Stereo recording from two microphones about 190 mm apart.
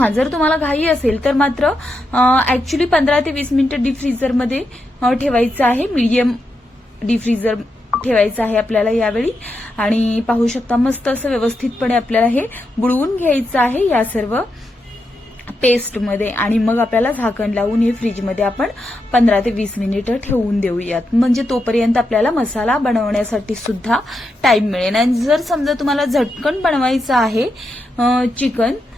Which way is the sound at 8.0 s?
5° left (ahead or behind).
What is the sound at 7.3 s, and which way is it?
Speech, 40° left (ahead or behind).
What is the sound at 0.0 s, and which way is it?
A woman's voice, 5° left (ahead or behind).